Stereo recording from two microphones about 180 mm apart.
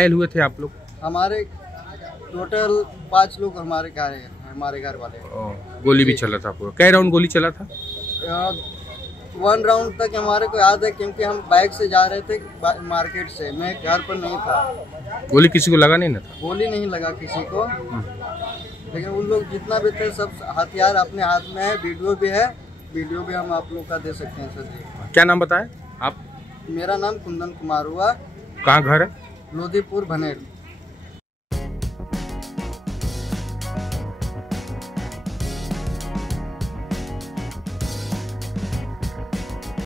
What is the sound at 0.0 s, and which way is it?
A man's voice, 5° left (ahead or behind).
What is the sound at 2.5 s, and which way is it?
A man's voice, 30° left (ahead or behind).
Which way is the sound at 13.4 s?
10° left (ahead or behind).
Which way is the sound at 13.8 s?
30° left (ahead or behind).